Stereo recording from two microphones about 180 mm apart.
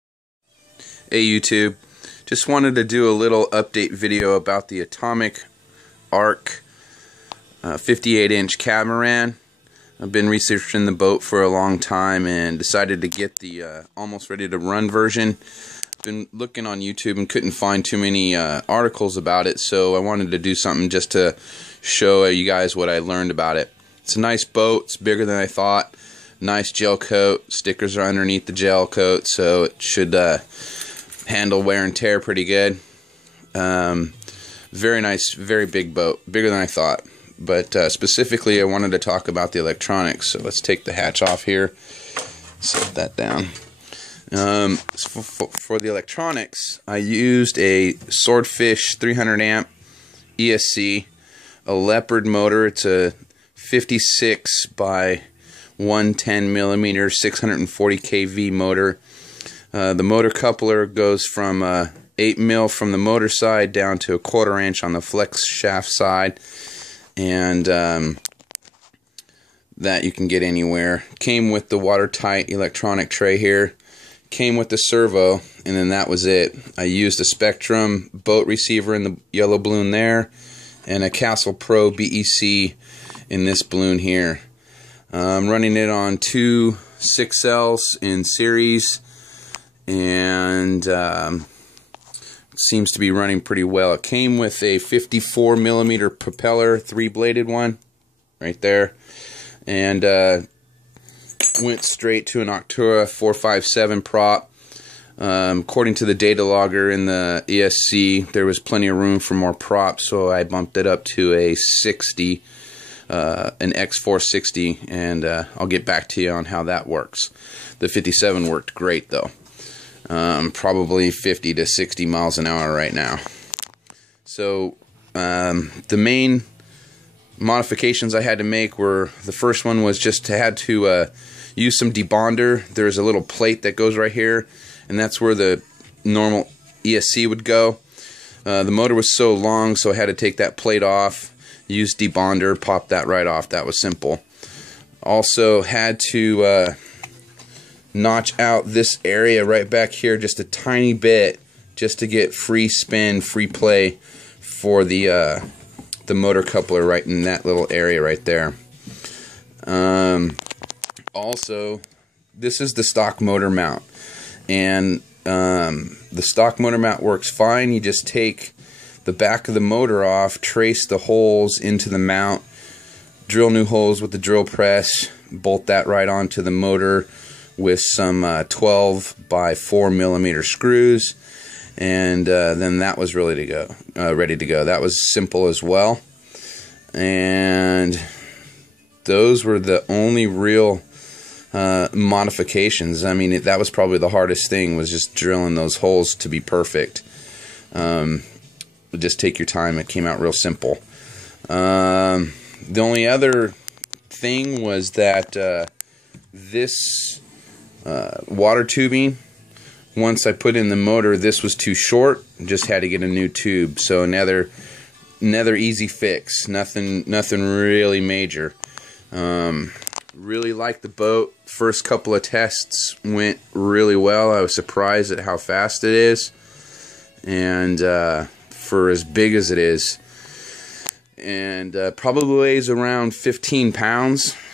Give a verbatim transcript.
Hey YouTube, just wanted to do a little update video about the Atomic Ark uh, fifty-eight inch catamaran. I've been researching the boat for a long time and decided to get the uh, almost ready to run version. Been looking on YouTube and couldn't find too many uh, articles about it, so I wanted to do something just to show you guys what I learned about it. It's a nice boat, it's bigger than I thought, nice gel coat, stickers are underneath the gel coat, so it should uh, handle wear and tear pretty good. Um, very nice, very big boat, bigger than I thought. But uh, specifically I wanted to talk about the electronics, so let's take the hatch off here, set that down. Um, for, for, for the electronics, I used a Swordfish three hundred amp E S C, a Leopard motor. It's a fifty-six by one ten millimeter six hundred forty K V motor. Uh, the motor coupler goes from uh, eight mil from the motor side down to a quarter inch on the flex shaft side, and um, that you can get anywhere. Came with the watertight electronic tray here. Came with the servo, and then that was it. I used a Spectrum boat receiver in the yellow balloon there, and a Castle Pro B E C in this balloon here. I'm running it on two six L's in series, and um, it seems to be running pretty well. It came with a fifty-four millimeter propeller, three-bladed one, right there, and uh, went straight to an Octura four five seven prop. Um, according to the data logger in the E S C, there was plenty of room for more props, so I bumped it up to a sixty, uh, an X four sixty, and uh, I'll get back to you on how that works. The fifty-seven worked great though. Um, probably fifty to sixty miles an hour right now. So um, the main modifications I had to make were, the first one was just to had to uh, use some debonder. There's a little plate that goes right here, and that's where the normal E S C would go. Uh, the motor was so long, so I had to take that plate off, use debonder, pop that right off. That was simple. Also had to uh, notch out this area right back here just a tiny bit, just to get free spin, free play for the uh, the motor coupler right in that little area right there. Um, also, this is the stock motor mount, and um, the stock motor mount works fine. You just take the back of the motor off, trace the holes into the mount, drill new holes with the drill press, bolt that right onto the motor with some uh, twelve by four millimeter screws, and uh, then that was really to go, uh, ready to go. That was simple as well, and those were the only real uh, modifications. I mean, it, that was probably the hardest thing, was just drilling those holes to be perfect. Um, just take your time. It came out real simple. Um, the only other thing was that uh, this uh, water tubing, once I put in the motor, this was too short. Just had to get a new tube. So another another easy fix. Nothing nothing really major. Um, really liked the boat. First couple of tests went really well. I was surprised at how fast it is, and uh, for as big as it is, and uh, probably weighs around fifteen pounds.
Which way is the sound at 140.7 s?
Centre (ahead or behind).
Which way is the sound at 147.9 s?
5° left (ahead or behind).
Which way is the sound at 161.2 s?
Centre (ahead or behind).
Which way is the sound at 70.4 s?
Centre (ahead or behind).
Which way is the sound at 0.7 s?
Centre (ahead or behind).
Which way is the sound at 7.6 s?
Centre (ahead or behind).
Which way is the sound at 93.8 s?
15° left (ahead or behind).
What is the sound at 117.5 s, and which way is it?
Speech, 10° left (ahead or behind).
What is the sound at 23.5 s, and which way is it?
Speech, centre (ahead or behind).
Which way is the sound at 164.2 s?
5° left (ahead or behind).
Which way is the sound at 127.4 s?
Centre (ahead or behind).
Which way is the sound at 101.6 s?
20° left (ahead or behind).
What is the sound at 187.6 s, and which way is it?
Speech, 10° left (ahead or behind).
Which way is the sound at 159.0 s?
5° left (ahead or behind).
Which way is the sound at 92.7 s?
10° left (ahead or behind).